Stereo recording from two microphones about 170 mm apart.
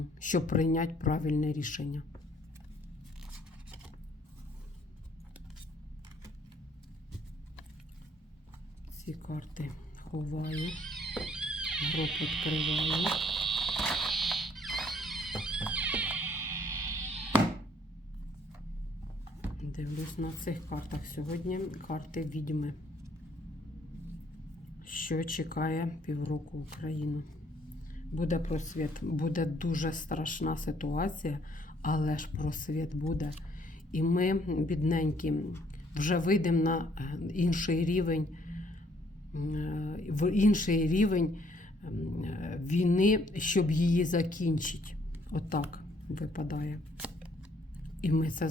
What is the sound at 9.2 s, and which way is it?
Speech, 50° left (ahead or behind).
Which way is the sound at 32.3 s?
50° left (ahead or behind).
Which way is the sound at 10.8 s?
Centre (ahead or behind).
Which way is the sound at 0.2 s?
50° left (ahead or behind).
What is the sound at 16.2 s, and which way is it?
Music, 10° right (ahead or behind).